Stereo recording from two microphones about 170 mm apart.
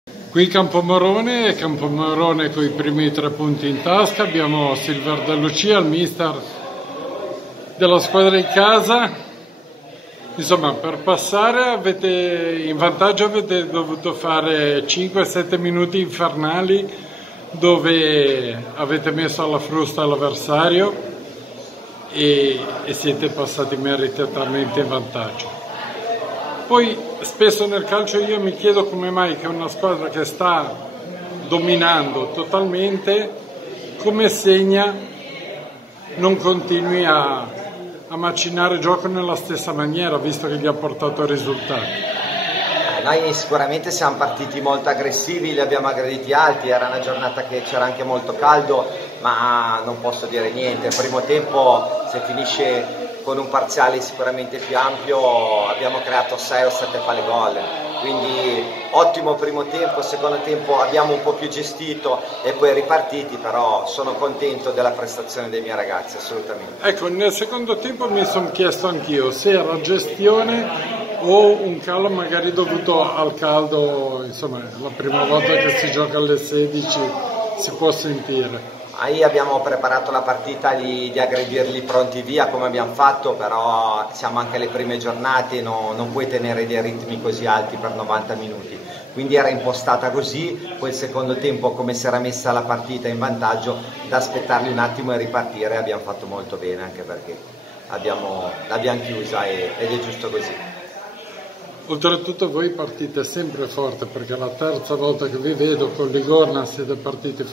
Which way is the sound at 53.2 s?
Centre (ahead or behind).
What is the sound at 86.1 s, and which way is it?
A man's voice, centre (ahead or behind).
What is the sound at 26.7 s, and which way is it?
A man's voice, 10° right (ahead or behind).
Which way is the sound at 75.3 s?
25° right (ahead or behind).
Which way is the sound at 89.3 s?
5° left (ahead or behind).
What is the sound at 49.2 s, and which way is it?
Mantra, 10° left (ahead or behind).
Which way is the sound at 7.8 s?
5° right (ahead or behind).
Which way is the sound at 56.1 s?
Centre (ahead or behind).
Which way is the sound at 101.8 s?
15° right (ahead or behind).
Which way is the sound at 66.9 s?
10° right (ahead or behind).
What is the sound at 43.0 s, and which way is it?
Speech, 5° left (ahead or behind).